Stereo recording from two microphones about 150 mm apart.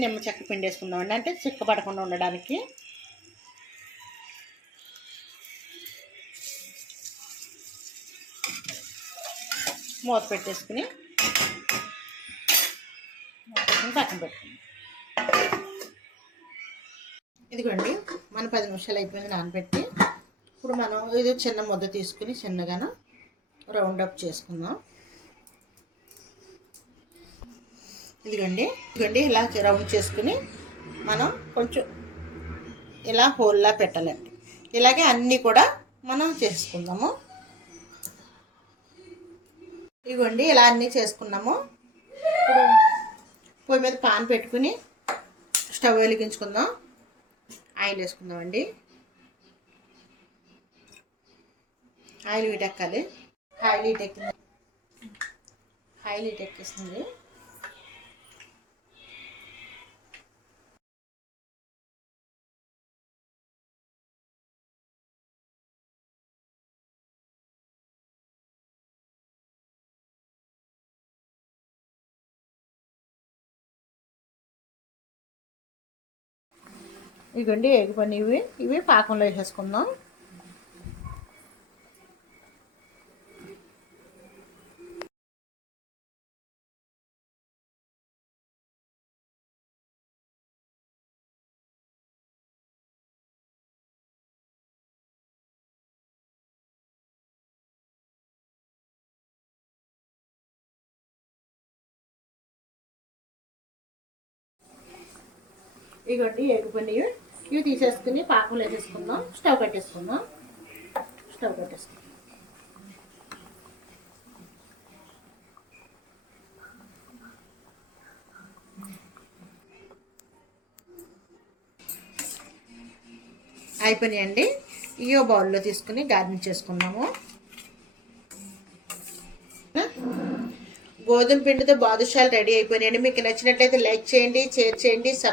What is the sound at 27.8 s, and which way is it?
A woman's voice, 80° right.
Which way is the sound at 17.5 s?
90° right.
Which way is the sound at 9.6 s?
Centre (ahead or behind).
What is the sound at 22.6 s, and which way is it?
A woman's voice, 90° right.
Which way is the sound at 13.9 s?
5° left (ahead or behind).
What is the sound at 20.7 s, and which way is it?
Speech, 90° right.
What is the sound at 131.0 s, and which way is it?
A woman's voice, 55° right (ahead or behind).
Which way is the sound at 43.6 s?
70° right (ahead or behind).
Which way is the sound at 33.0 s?
65° right (ahead or behind).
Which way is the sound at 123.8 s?
90° right.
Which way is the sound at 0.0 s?
Centre (ahead or behind).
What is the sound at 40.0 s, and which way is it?
A woman's voice, 90° right.